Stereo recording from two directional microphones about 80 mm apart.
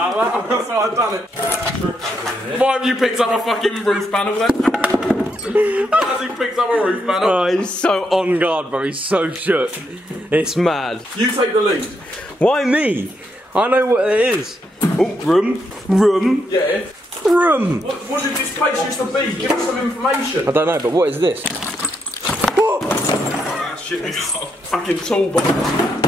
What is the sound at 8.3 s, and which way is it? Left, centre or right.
Speech, centre.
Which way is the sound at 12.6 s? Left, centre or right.
Centre.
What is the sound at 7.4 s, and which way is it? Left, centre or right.
Speech, centre.